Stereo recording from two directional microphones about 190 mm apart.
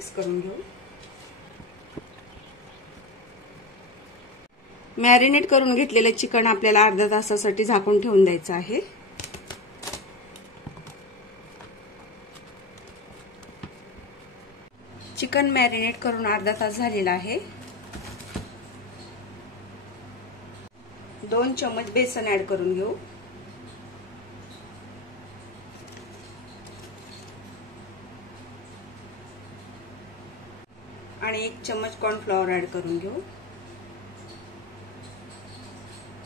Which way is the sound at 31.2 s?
55° left (ahead or behind).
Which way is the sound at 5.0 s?
40° left (ahead or behind).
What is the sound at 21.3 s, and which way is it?
A woman's voice, 55° left (ahead or behind).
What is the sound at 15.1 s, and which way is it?
A woman's voice, 60° left (ahead or behind).